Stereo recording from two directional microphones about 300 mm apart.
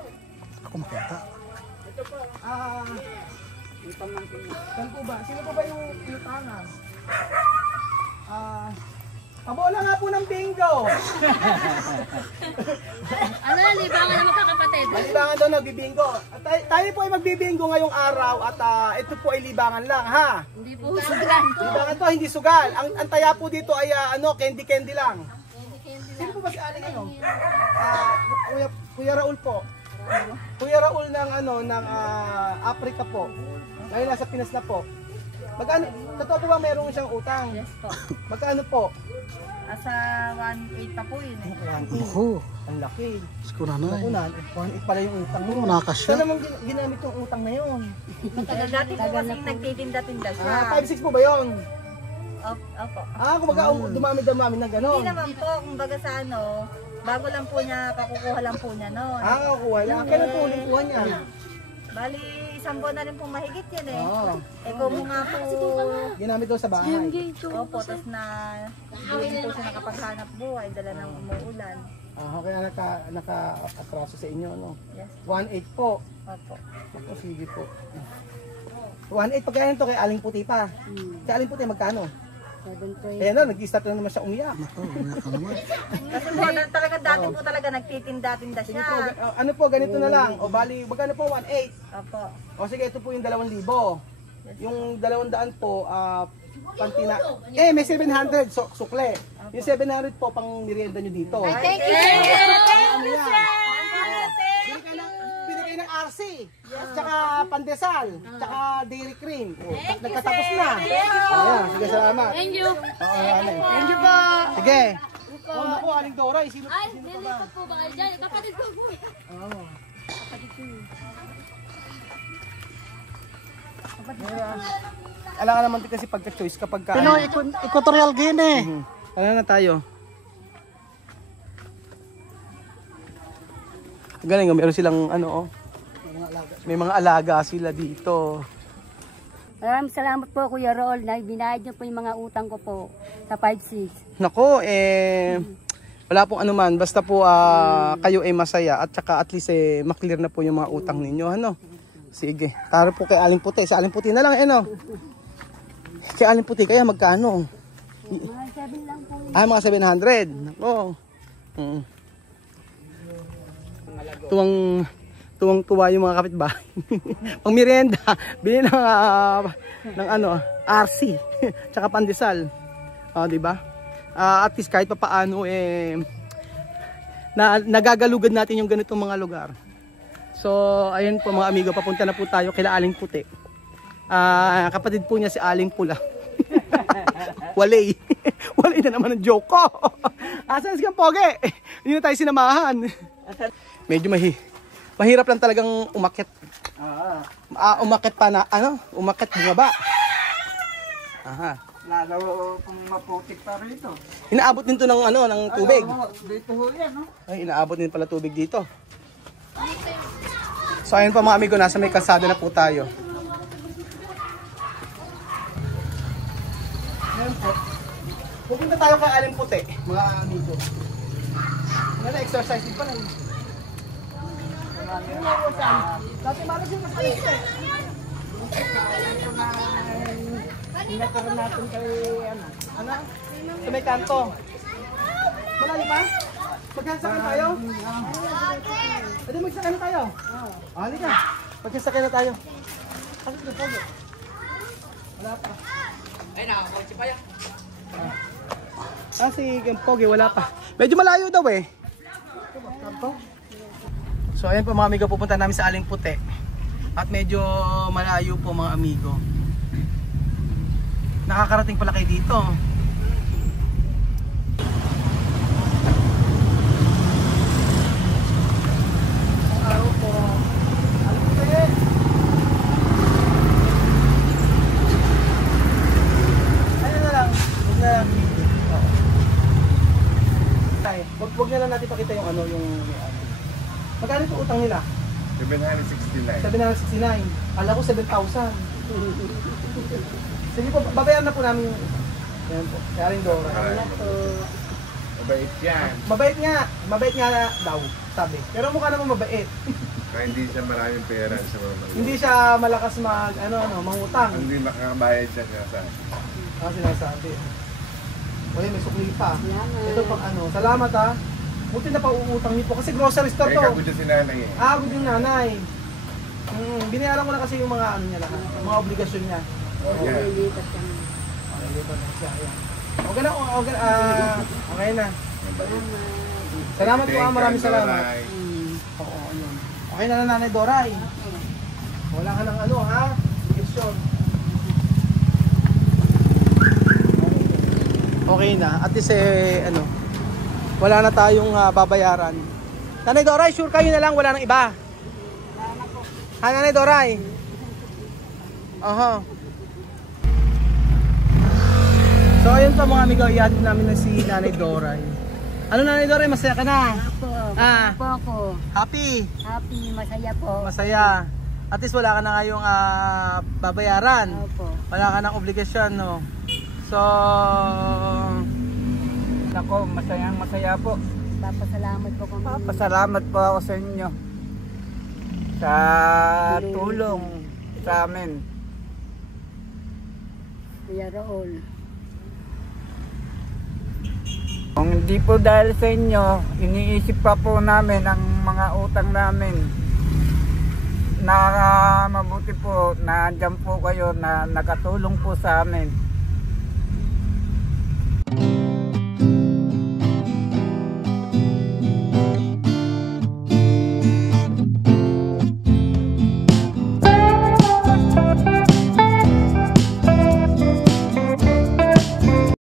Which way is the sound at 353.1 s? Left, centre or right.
Centre.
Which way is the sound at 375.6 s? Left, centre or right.
Centre.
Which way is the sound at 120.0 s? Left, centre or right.
Centre.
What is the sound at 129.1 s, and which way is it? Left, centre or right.
Speech, right.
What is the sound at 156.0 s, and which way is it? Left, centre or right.
Speech, centre.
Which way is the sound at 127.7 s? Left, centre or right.
Centre.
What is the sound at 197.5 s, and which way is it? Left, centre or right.
A man's voice, centre.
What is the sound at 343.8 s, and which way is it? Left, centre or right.
Speech, centre.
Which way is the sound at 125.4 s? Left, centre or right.
Centre.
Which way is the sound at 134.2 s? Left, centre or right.
Centre.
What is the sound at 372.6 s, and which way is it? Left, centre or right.
Speech, centre.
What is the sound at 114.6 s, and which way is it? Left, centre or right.
Speech, right.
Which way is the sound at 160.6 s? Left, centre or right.
Centre.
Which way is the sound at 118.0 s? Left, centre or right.
Left.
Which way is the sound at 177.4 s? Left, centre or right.
Centre.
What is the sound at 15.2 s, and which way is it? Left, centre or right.
Speech, centre.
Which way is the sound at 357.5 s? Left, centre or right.
Right.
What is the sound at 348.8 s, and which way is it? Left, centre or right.
Speech, centre.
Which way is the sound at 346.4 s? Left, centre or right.
Centre.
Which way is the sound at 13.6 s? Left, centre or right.
Right.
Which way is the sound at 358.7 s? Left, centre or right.
Centre.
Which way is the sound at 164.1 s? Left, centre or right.
Centre.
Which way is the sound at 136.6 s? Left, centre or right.
Centre.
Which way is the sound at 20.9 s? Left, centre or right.
Right.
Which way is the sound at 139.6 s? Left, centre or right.
Centre.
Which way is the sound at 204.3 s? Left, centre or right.
Centre.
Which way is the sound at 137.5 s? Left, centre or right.
Centre.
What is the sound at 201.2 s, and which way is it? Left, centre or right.
Speech, centre.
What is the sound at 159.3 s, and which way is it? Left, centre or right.
Speech, centre.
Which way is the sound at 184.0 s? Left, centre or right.
Centre.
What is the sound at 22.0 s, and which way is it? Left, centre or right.
A woman's voice, centre.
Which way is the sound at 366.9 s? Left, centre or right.
Centre.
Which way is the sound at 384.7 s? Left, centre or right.
Centre.